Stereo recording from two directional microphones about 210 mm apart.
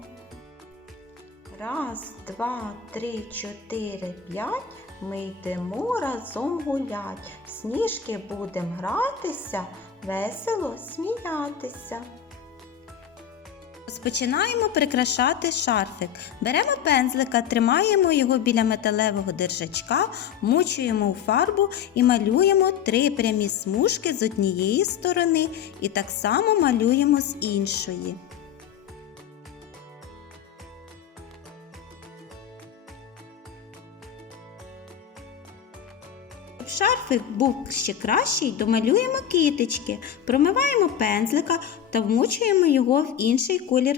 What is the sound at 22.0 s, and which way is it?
Speech, 50° left (ahead or behind).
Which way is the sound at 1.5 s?
5° left (ahead or behind).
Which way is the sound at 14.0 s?
50° left (ahead or behind).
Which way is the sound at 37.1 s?
45° left (ahead or behind).